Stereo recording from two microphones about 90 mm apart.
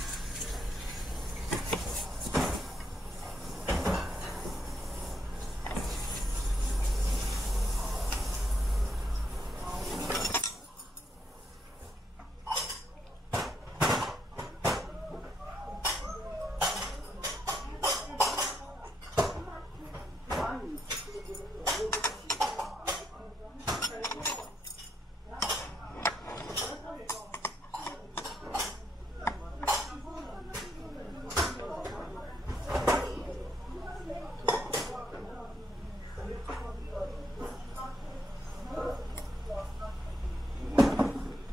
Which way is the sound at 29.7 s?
Centre (ahead or behind).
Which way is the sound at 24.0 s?
20° left (ahead or behind).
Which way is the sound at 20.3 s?
Centre (ahead or behind).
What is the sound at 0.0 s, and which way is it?
Vehicle, centre (ahead or behind).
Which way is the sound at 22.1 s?
Centre (ahead or behind).